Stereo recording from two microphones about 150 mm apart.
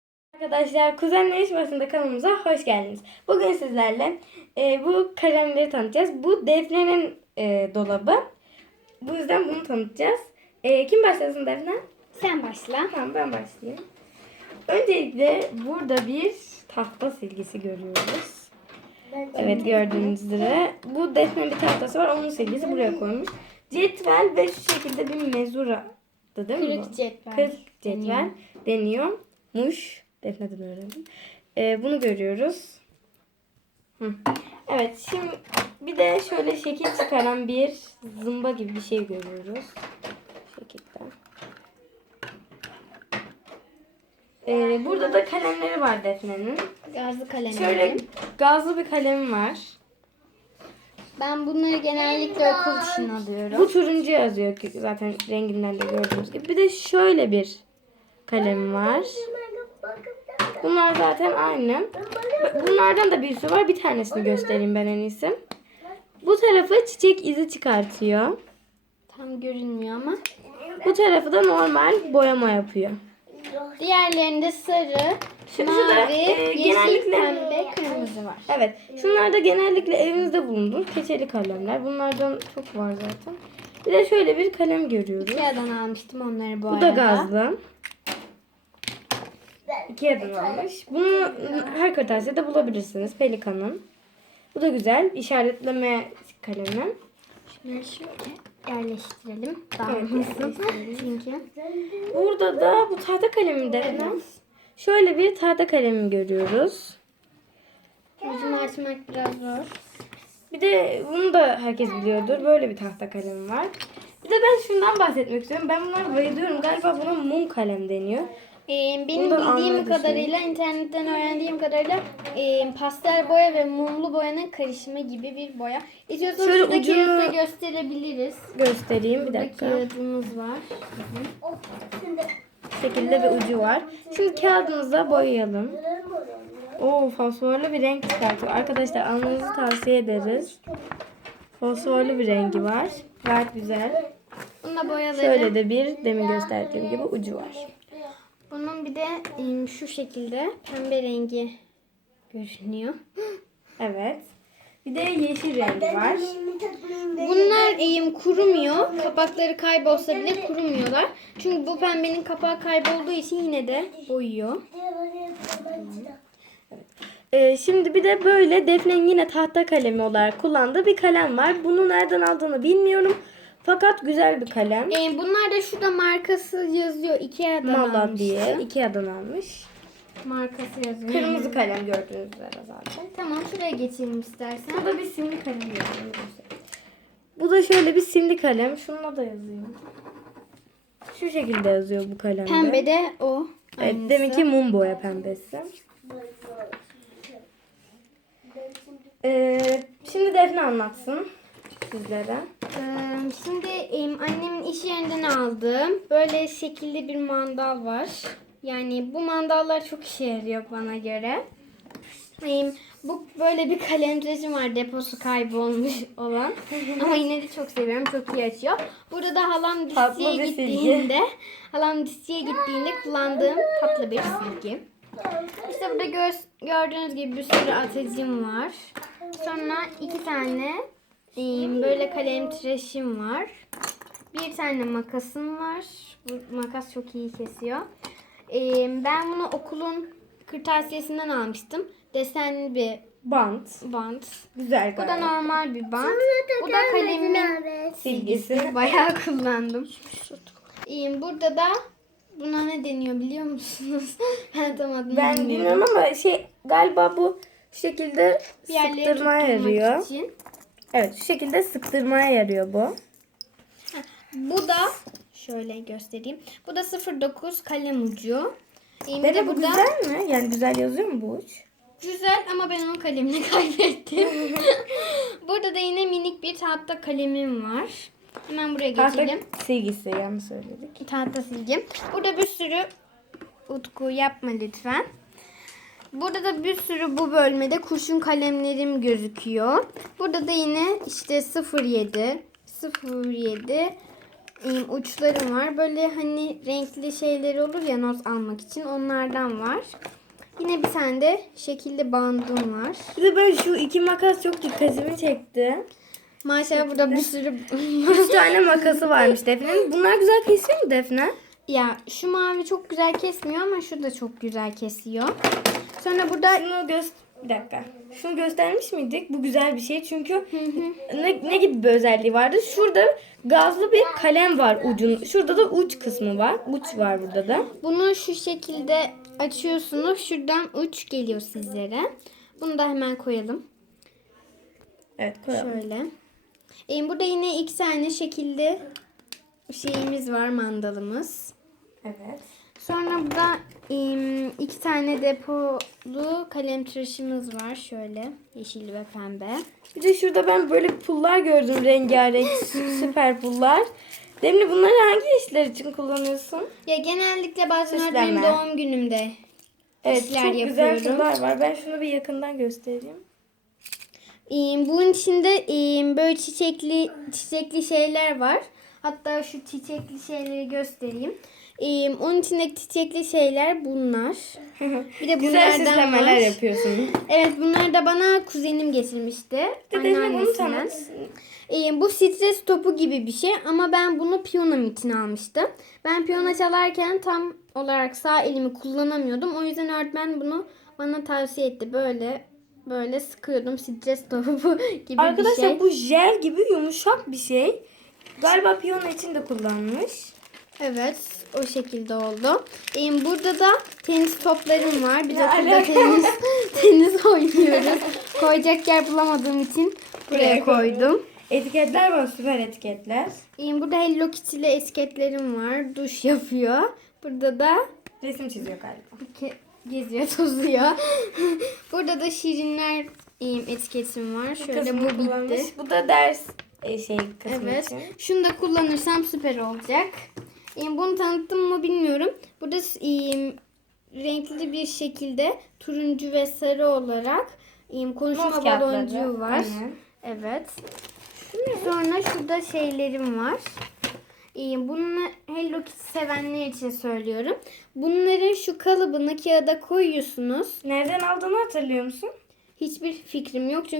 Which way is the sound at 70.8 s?
40° right (ahead or behind).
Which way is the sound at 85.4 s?
25° left (ahead or behind).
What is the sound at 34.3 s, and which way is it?
Speech, 50° right (ahead or behind).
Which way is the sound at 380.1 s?
5° left (ahead or behind).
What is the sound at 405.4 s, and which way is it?
A woman's voice, 35° right (ahead or behind).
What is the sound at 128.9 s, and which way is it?
A woman's voice, 40° right (ahead or behind).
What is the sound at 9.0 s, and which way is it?
A woman's voice, 55° right (ahead or behind).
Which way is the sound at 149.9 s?
40° left (ahead or behind).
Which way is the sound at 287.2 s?
20° left (ahead or behind).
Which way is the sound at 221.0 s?
45° left (ahead or behind).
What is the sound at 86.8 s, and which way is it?
A woman's voice, 45° right (ahead or behind).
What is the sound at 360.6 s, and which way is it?
A woman's voice, 50° right (ahead or behind).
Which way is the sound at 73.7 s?
25° left (ahead or behind).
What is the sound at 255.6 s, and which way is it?
Speech, 25° right (ahead or behind).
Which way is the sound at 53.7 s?
45° right (ahead or behind).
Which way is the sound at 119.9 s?
35° left (ahead or behind).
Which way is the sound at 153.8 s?
50° right (ahead or behind).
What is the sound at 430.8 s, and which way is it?
A child's voice, 25° left (ahead or behind).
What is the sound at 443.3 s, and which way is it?
Speech, 20° left (ahead or behind).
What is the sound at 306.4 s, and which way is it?
A woman's voice, 35° left (ahead or behind).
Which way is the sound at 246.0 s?
90° left.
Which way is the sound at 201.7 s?
15° right (ahead or behind).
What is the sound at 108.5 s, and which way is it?
A child's voice, 55° left (ahead or behind).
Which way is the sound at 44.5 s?
50° right (ahead or behind).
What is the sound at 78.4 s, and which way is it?
A woman's voice, 50° right (ahead or behind).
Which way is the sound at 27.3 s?
50° right (ahead or behind).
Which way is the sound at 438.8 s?
35° left (ahead or behind).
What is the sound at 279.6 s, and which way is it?
Speech, 35° right (ahead or behind).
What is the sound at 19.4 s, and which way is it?
Speech, 45° right (ahead or behind).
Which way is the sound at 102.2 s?
40° right (ahead or behind).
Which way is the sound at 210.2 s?
35° left (ahead or behind).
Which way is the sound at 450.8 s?
55° right (ahead or behind).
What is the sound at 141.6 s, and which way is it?
Speech, 50° right (ahead or behind).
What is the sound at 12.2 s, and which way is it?
A woman's voice, 45° left (ahead or behind).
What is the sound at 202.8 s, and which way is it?
A child's voice, 15° left (ahead or behind).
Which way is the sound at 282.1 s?
40° left (ahead or behind).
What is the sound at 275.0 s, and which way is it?
A child's voice, 40° left (ahead or behind).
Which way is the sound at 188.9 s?
25° right (ahead or behind).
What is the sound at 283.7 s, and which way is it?
Speech, 30° left (ahead or behind).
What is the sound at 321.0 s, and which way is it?
A woman's voice, 45° right (ahead or behind).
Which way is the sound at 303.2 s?
50° right (ahead or behind).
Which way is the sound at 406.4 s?
30° left (ahead or behind).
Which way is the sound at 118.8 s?
35° left (ahead or behind).